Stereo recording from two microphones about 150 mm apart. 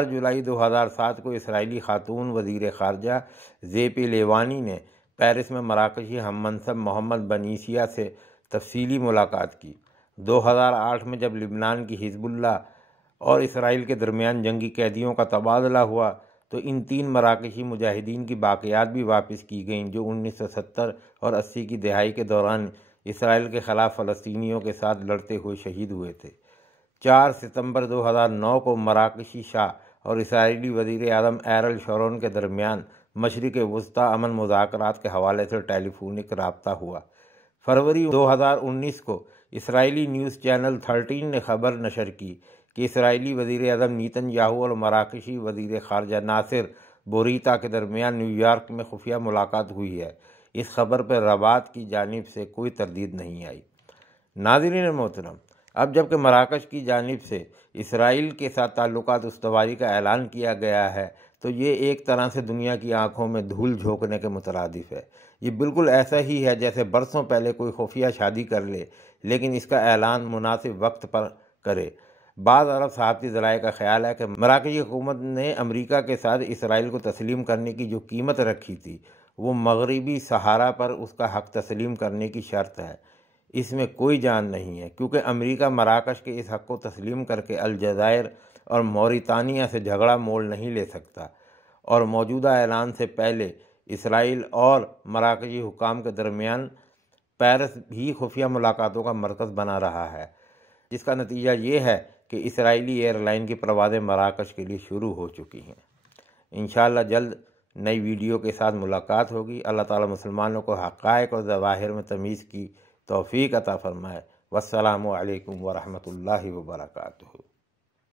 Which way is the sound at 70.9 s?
15° left (ahead or behind).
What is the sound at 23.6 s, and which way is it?
A man's voice, 15° left (ahead or behind).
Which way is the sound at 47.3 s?
15° left (ahead or behind).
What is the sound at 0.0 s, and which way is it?
Speech, 15° left (ahead or behind).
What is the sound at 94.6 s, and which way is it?
A man's voice, 15° left (ahead or behind).